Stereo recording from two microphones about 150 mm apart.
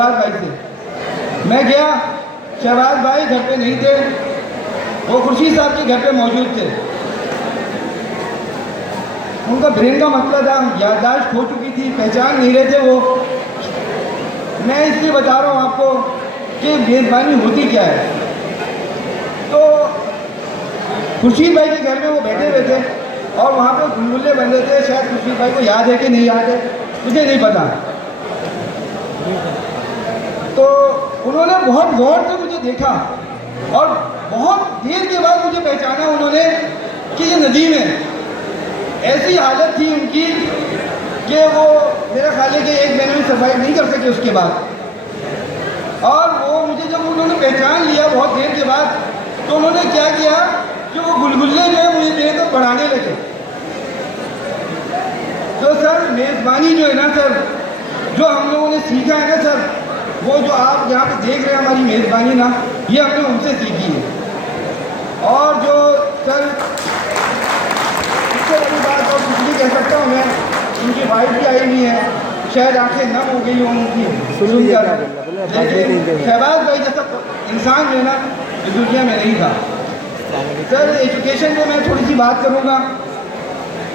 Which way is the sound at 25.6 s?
40° left (ahead or behind).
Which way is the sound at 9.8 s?
40° left (ahead or behind).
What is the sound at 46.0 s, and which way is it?
A man's voice, 40° left (ahead or behind).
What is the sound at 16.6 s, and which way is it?
A man's voice, 40° left (ahead or behind).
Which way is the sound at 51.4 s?
40° left (ahead or behind).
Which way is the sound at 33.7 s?
40° left (ahead or behind).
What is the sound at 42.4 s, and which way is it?
A man's voice, 40° left (ahead or behind).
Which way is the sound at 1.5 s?
40° left (ahead or behind).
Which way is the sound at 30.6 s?
40° left (ahead or behind).